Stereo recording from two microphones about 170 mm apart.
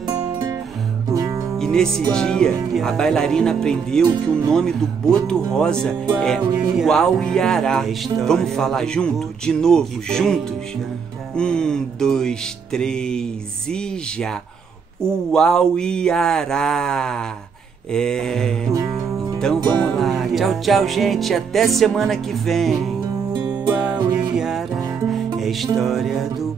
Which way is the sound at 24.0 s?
25° right (ahead or behind).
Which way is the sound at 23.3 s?
25° right (ahead or behind).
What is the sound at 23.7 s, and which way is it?
Music, 5° right (ahead or behind).